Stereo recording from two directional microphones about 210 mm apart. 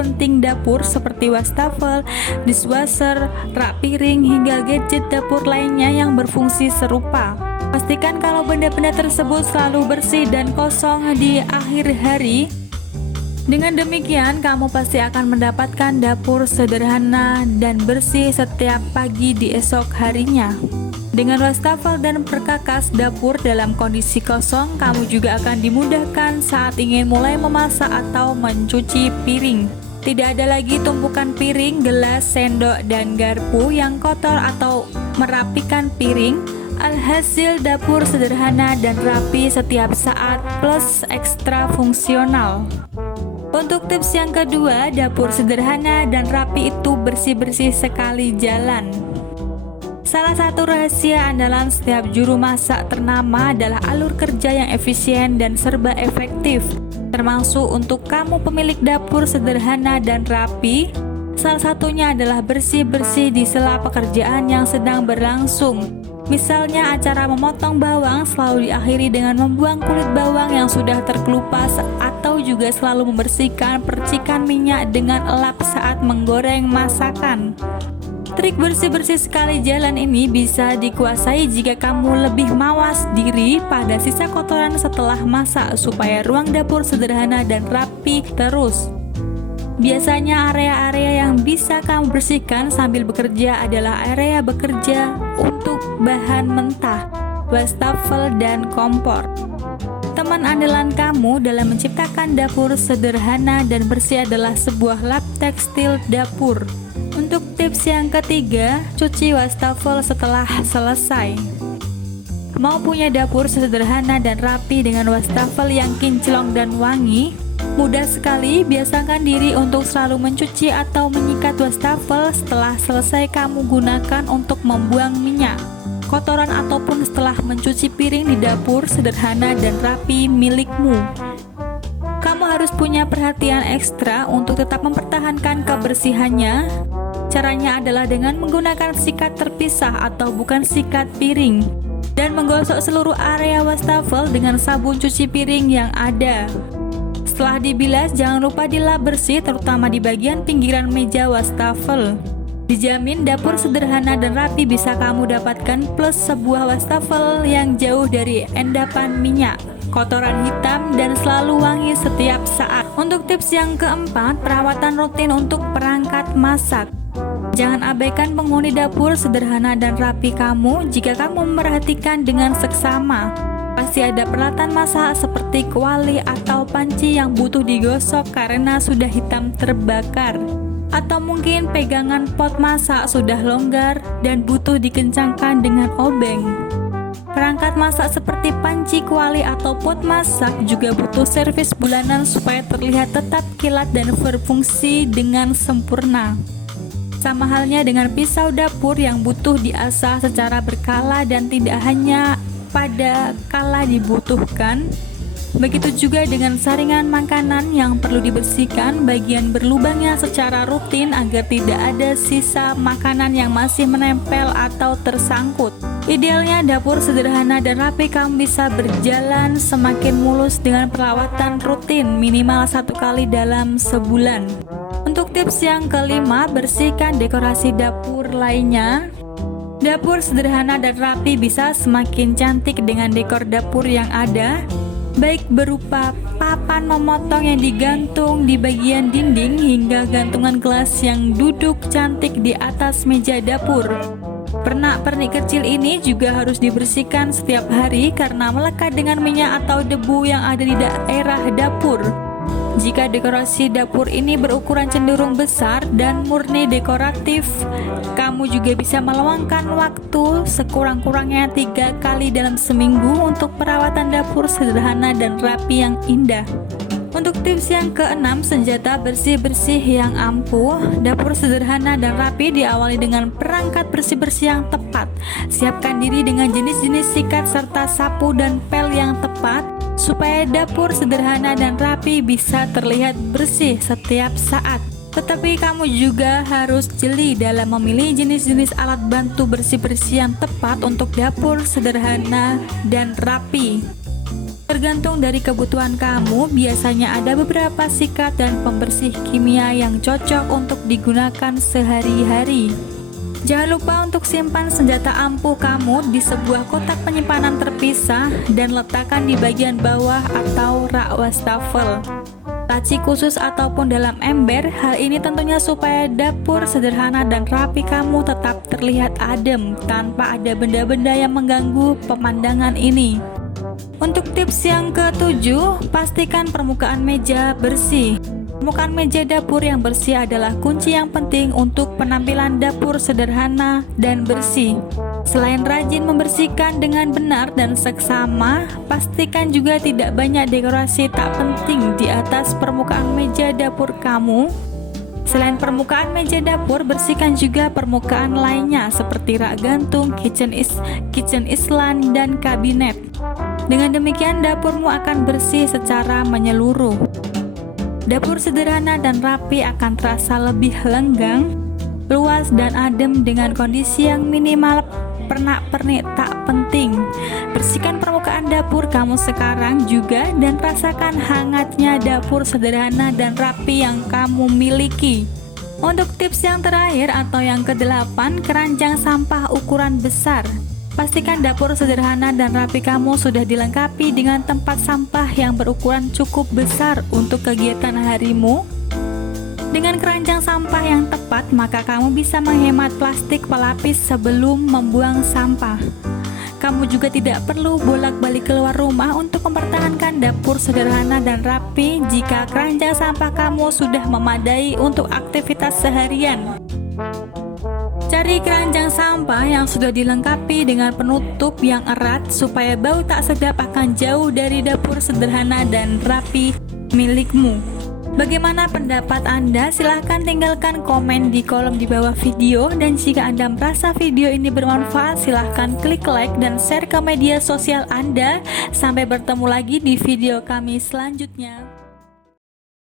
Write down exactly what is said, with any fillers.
penting dapur seperti wastafel, dishwasher, rak piring, hingga gadget dapur lainnya yang berfungsi serupa. Pastikan kalau benda-benda tersebut selalu bersih dan kosong di akhir hari. Dengan demikian, kamu pasti akan mendapatkan dapur sederhana dan bersih setiap pagi di esok harinya. Dengan wastafel dan perkakas dapur dalam kondisi kosong, kamu juga akan dimudahkan saat ingin mulai memasak atau mencuci piring. Tidak ada lagi tumpukan piring, gelas, sendok, dan garpu yang kotor atau merapikan piring. Alhasil dapur sederhana dan rapi setiap saat plus ekstra fungsional. Untuk tips yang kedua, dapur sederhana dan rapi itu bersih-bersih sekali jalan. Salah satu rahasia andalan setiap juru masak ternama adalah alur kerja yang efisien dan serba efektif. Termasuk untuk kamu pemilik dapur sederhana dan rapi, salah satunya adalah bersih-bersih di sela pekerjaan yang sedang berlangsung. Misalnya acara memotong bawang selalu diakhiri dengan membuang kulit bawang yang sudah terkelupas, atau juga selalu membersihkan percikan minyak dengan elap saat menggoreng masakan. Trik bersih-bersih sekali jalan ini bisa dikuasai jika kamu lebih mawas diri pada sisa kotoran setelah masak supaya ruang dapur sederhana dan rapi terus. Biasanya area-area yang bisa kamu bersihkan sambil bekerja adalah area bekerja untuk bahan mentah, wastafel, dan kompor. Teman andalan kamu dalam menciptakan dapur sederhana dan bersih adalah sebuah lap tekstil dapur. Untuk tips yang ketiga, cuci wastafel setelah selesai. Mau punya dapur sederhana dan rapi dengan wastafel yang kinclong dan wangi? Mudah sekali, biasakan diri untuk selalu mencuci atau menyikat wastafel setelah selesai kamu gunakan untuk membuang minyak, kotoran, ataupun setelah mencuci piring di dapur sederhana dan rapi milikmu. Kamu harus punya perhatian ekstra untuk tetap mempertahankan kebersihannya. Caranya adalah dengan menggunakan sikat terpisah atau bukan sikat piring, dan menggosok seluruh area wastafel dengan sabun cuci piring yang ada. Setelah dibilas, jangan lupa dilap bersih terutama di bagian pinggiran meja wastafel. Dijamin dapur sederhana dan rapi bisa kamu dapatkan plus sebuah wastafel yang jauh dari endapan minyak, kotoran hitam, dan selalu wangi setiap saat. Untuk tips yang keempat, perawatan rutin untuk perangkat masak. Jangan abaikan penghuni dapur sederhana dan rapi kamu jika kamu memperhatikan dengan seksama. Pasti ada peralatan masak seperti kuali atau panci yang butuh digosok karena sudah hitam terbakar. Atau mungkin pegangan pot masak sudah longgar dan butuh dikencangkan dengan obeng. Perangkat masak seperti panci, kuali, atau pot masak juga butuh servis bulanan supaya terlihat tetap kilat dan berfungsi dengan sempurna. Sama halnya dengan pisau dapur yang butuh diasah secara berkala dan tidak hanya pada kala dibutuhkan. Begitu juga dengan saringan makanan yang perlu dibersihkan bagian berlubangnya secara rutin agar tidak ada sisa makanan yang masih menempel atau tersangkut. Idealnya dapur sederhana dan rapi kamu bisa berjalan semakin mulus dengan perawatan rutin minimal satu kali dalam sebulan. Untuk tips yang kelima, bersihkan dekorasi dapur lainnya. Dapur sederhana dan rapi bisa semakin cantik dengan dekor dapur yang ada, baik berupa papan memotong yang digantung di bagian dinding hingga gantungan gelas yang duduk cantik di atas meja dapur. Pernak-pernik kecil ini juga harus dibersihkan setiap hari karena melekat dengan minyak atau debu yang ada di daerah dapur. Jika dekorasi dapur ini berukuran cenderung besar dan murni dekoratif, kamu juga bisa meluangkan waktu sekurang-kurangnya tiga kali dalam seminggu untuk perawatan dapur sederhana dan rapi yang indah. Untuk tips yang keenam, senjata bersih-bersih yang ampuh. Dapur sederhana dan rapi diawali dengan perangkat bersih-bersih yang tepat. Siapkan diri dengan jenis-jenis sikat serta sapu dan pel yang tepat, supaya dapur sederhana dan rapi bisa terlihat bersih setiap saat. Tetapi kamu juga harus jeli dalam memilih jenis-jenis alat bantu bersih-bersih yang tepat untuk dapur sederhana dan rapi. Tergantung dari kebutuhan kamu, biasanya ada beberapa sikat dan pembersih kimia yang cocok untuk digunakan sehari-hari. Jangan lupa untuk simpan senjata ampuh kamu di sebuah kotak penyimpanan terpisah dan letakkan di bagian bawah atau rak wastafel, laci khusus ataupun dalam ember. Hal ini tentunya supaya dapur sederhana dan rapi kamu tetap terlihat adem tanpa ada benda-benda yang mengganggu pemandangan ini. Untuk tips yang ketujuh, pastikan permukaan meja bersih. Permukaan meja dapur yang bersih adalah kunci yang penting untuk penampilan dapur sederhana dan bersih. Selain rajin membersihkan dengan benar dan seksama, pastikan juga tidak banyak dekorasi tak penting di atas permukaan meja dapur kamu. Selain permukaan meja dapur, bersihkan juga permukaan lainnya seperti rak gantung, kitchen is kitchen island, dan kabinet. Dengan demikian, dapurmu akan bersih secara menyeluruh. Dapur sederhana dan rapi akan terasa lebih lenggang, luas, dan adem dengan kondisi yang minimal pernak-pernik tak penting. Bersihkan permukaan dapur kamu sekarang juga dan rasakan hangatnya dapur sederhana dan rapi yang kamu miliki. Untuk tips yang terakhir atau yang kedelapan, keranjang sampah ukuran besar. Pastikan dapur sederhana dan rapi kamu sudah dilengkapi dengan tempat sampah yang berukuran cukup besar untuk kegiatan harimu. Dengan keranjang sampah yang tepat, maka kamu bisa menghemat plastik pelapis sebelum membuang sampah. Kamu juga tidak perlu bolak-balik keluar rumah untuk mempertahankan dapur sederhana dan rapi jika keranjang sampah kamu sudah memadai untuk aktivitas seharian. Cari keranjang sampah yang sudah dilengkapi dengan penutup yang erat supaya bau tak sedap akan jauh dari dapur sederhana dan rapi milikmu. Bagaimana pendapat Anda? Silahkan tinggalkan komen di kolom di bawah video, dan jika Anda merasa video ini bermanfaat, silahkan klik like dan share ke media sosial Anda. Sampai bertemu lagi di video kami selanjutnya.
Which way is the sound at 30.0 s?
55° left (ahead or behind).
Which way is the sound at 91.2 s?
55° left (ahead or behind).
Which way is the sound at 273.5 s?
50° left (ahead or behind).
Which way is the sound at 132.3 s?
50° left (ahead or behind).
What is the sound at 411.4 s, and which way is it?
A woman's voice, 55° left (ahead or behind).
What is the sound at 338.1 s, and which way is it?
Speech, 55° left (ahead or behind).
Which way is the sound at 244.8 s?
55° left (ahead or behind).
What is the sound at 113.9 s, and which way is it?
Speech, 50° left (ahead or behind).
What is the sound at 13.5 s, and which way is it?
A woman's voice, 50° left (ahead or behind).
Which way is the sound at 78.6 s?
50° left (ahead or behind).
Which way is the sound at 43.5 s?
50° left (ahead or behind).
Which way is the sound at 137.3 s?
50° left (ahead or behind).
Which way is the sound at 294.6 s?
55° left (ahead or behind).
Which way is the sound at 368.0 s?
50° left (ahead or behind).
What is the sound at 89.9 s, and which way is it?
Speech, 50° left (ahead or behind).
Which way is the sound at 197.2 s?
55° left (ahead or behind).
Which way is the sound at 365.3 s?
50° left (ahead or behind).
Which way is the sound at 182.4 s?
50° left (ahead or behind).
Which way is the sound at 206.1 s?
55° left (ahead or behind).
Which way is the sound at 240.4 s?
55° left (ahead or behind).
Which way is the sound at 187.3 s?
55° left (ahead or behind).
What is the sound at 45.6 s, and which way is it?
Music, 50° left (ahead or behind).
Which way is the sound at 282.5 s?
50° left (ahead or behind).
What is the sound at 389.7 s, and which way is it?
Music, 50° left (ahead or behind).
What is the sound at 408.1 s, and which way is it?
Music, 50° left (ahead or behind).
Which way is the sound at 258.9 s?
55° left (ahead or behind).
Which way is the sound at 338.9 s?
50° left (ahead or behind).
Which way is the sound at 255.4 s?
55° left (ahead or behind).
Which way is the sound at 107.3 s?
50° left (ahead or behind).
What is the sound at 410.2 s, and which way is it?
Music, 50° left (ahead or behind).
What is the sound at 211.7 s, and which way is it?
Music, 55° left (ahead or behind).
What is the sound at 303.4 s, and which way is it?
Speech, 50° left (ahead or behind).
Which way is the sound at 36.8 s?
50° left (ahead or behind).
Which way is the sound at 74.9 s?
55° left (ahead or behind).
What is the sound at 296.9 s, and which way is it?
Speech, 55° left (ahead or behind).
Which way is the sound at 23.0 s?
50° left (ahead or behind).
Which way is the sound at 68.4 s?
55° left (ahead or behind).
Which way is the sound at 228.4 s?
50° left (ahead or behind).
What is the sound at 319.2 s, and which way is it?
Music, 50° left (ahead or behind).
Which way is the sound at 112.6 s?
50° left (ahead or behind).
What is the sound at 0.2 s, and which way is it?
A woman's voice, 55° left (ahead or behind).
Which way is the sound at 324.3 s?
50° left (ahead or behind).